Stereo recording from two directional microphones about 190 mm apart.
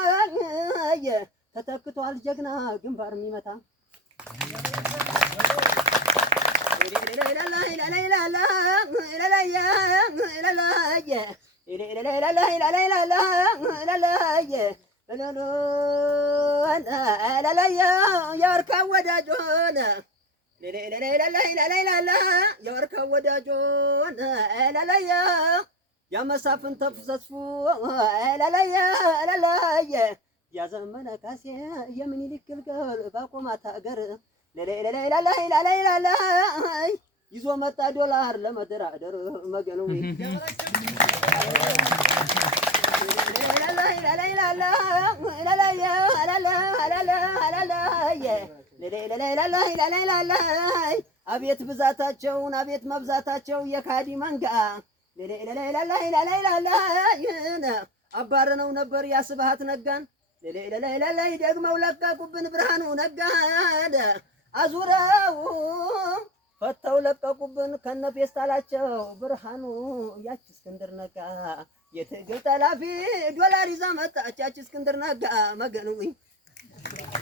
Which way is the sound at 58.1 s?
55° right (ahead or behind).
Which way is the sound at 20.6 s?
50° right (ahead or behind).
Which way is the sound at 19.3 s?
70° right (ahead or behind).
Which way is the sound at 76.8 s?
60° left (ahead or behind).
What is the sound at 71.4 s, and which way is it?
Speech, 10° right (ahead or behind).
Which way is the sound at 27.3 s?
20° right (ahead or behind).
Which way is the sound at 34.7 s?
15° right (ahead or behind).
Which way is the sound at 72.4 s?
50° right (ahead or behind).